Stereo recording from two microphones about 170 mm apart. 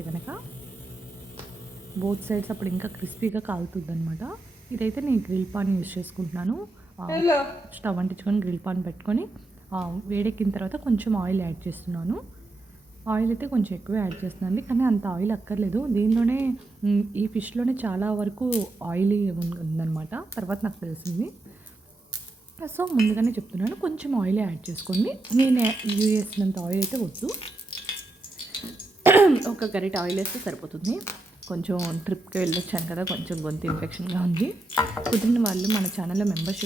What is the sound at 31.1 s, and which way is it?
Speech, 15° left (ahead or behind).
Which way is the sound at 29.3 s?
5° right (ahead or behind).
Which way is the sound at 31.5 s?
5° right (ahead or behind).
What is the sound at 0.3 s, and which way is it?
A woman's voice, 10° right (ahead or behind).